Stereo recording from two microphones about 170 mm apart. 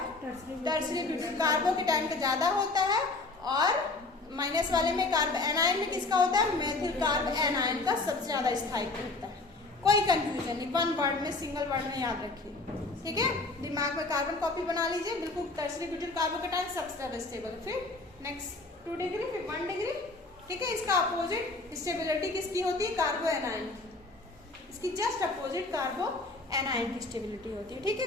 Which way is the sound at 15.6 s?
20° right (ahead or behind).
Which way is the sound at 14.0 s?
20° right (ahead or behind).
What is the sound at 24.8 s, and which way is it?
A woman's voice, 15° right (ahead or behind).